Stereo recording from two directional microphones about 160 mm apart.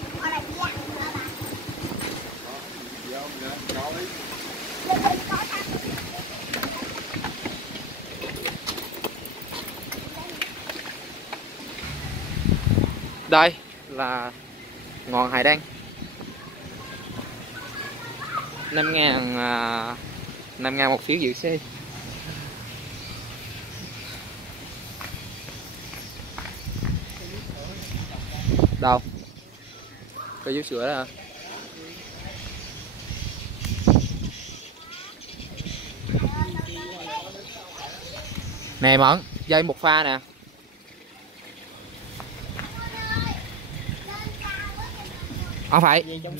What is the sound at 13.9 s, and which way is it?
Speech, 15° right (ahead or behind).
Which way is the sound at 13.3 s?
Centre (ahead or behind).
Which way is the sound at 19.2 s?
10° right (ahead or behind).